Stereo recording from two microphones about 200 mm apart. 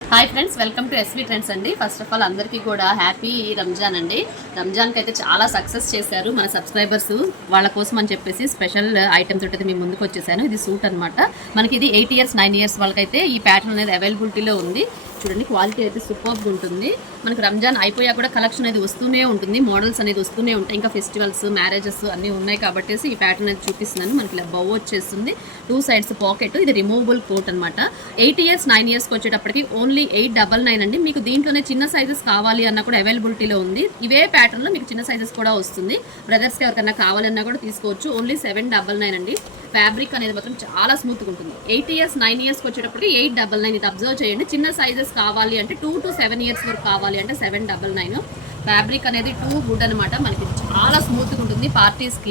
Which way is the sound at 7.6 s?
65° right (ahead or behind).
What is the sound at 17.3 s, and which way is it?
Speech, 55° right (ahead or behind).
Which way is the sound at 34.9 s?
60° right (ahead or behind).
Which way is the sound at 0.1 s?
10° right (ahead or behind).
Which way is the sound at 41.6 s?
55° right (ahead or behind).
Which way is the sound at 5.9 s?
35° right (ahead or behind).